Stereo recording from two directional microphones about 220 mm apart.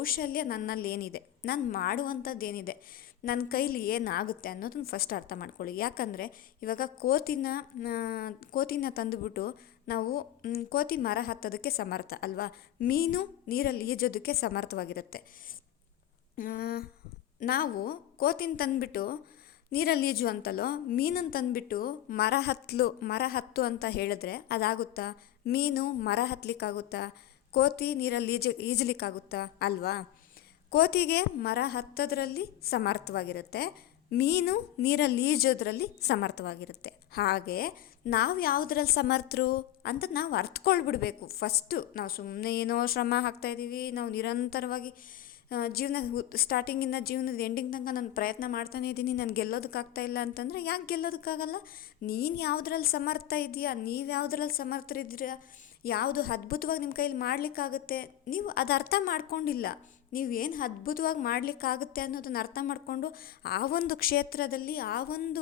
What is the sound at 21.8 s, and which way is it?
A woman's voice, 45° left (ahead or behind).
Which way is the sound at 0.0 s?
40° left (ahead or behind).